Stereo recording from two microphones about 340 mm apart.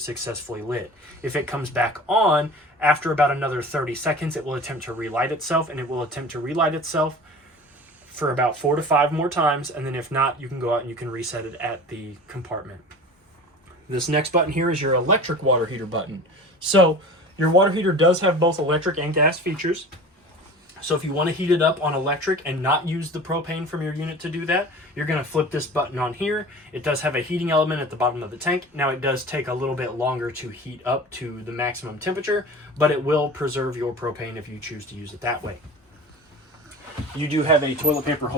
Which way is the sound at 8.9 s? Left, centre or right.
Centre.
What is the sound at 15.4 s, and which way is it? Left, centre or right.
Speech, right.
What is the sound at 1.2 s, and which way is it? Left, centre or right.
Speech, centre.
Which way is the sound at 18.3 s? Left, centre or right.
Centre.